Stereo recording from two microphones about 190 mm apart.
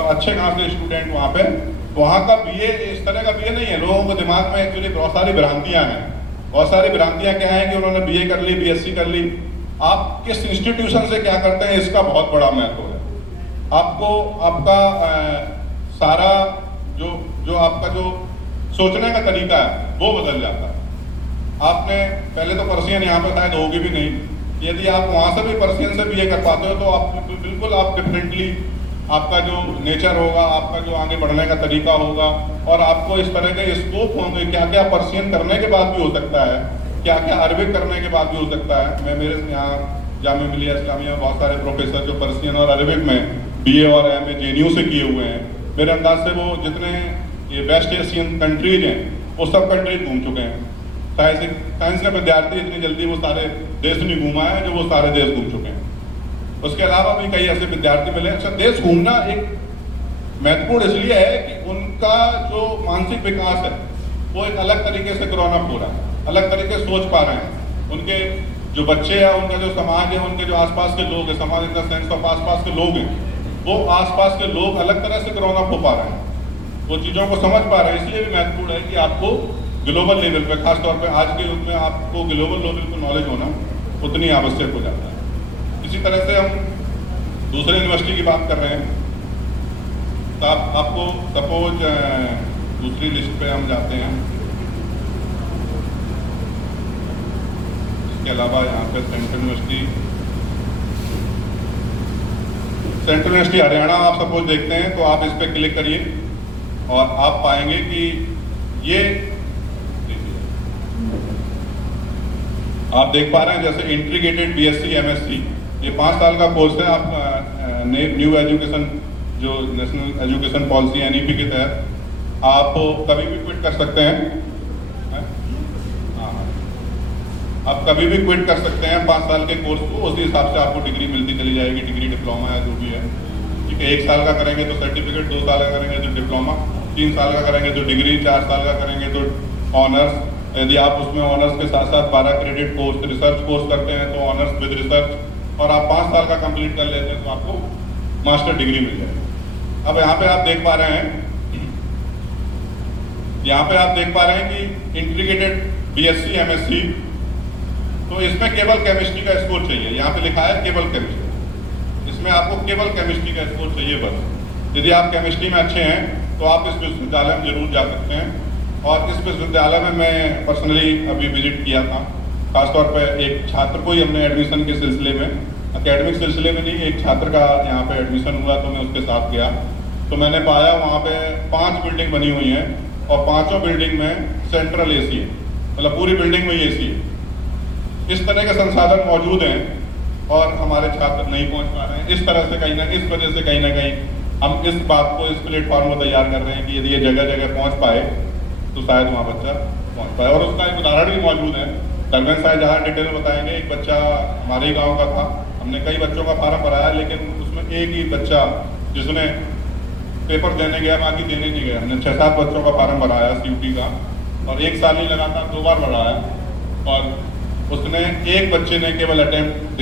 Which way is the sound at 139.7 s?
35° left (ahead or behind).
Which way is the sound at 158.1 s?
35° left (ahead or behind).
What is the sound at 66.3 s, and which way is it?
A man's voice, 40° left (ahead or behind).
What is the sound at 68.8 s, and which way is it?
A man's voice, 35° left (ahead or behind).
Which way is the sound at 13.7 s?
35° left (ahead or behind).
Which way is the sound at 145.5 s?
35° left (ahead or behind).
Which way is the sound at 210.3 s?
40° left (ahead or behind).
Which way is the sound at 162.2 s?
35° left (ahead or behind).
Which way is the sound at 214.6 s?
40° left (ahead or behind).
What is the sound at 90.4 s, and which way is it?
A man's voice, 35° left (ahead or behind).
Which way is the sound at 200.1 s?
40° left (ahead or behind).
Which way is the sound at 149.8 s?
35° left (ahead or behind).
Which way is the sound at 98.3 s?
40° left (ahead or behind).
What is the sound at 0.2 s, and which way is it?
A man's voice, 35° left (ahead or behind).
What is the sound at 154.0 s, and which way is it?
A man's voice, 40° left (ahead or behind).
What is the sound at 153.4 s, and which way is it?
A man's voice, 35° left (ahead or behind).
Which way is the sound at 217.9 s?
35° left (ahead or behind).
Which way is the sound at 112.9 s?
35° left (ahead or behind).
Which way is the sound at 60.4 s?
35° left (ahead or behind).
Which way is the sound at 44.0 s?
35° left (ahead or behind).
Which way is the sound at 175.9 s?
40° left (ahead or behind).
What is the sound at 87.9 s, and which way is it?
A man's voice, 40° left (ahead or behind).